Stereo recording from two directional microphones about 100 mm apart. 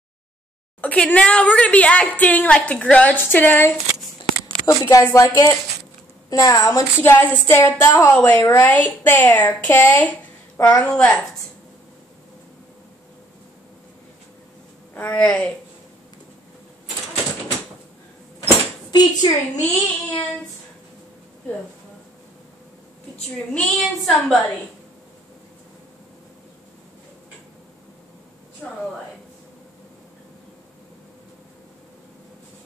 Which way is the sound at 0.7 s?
15° left (ahead or behind).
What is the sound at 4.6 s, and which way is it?
A woman's voice, 30° left (ahead or behind).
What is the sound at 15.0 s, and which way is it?
A woman's voice, 10° left (ahead or behind).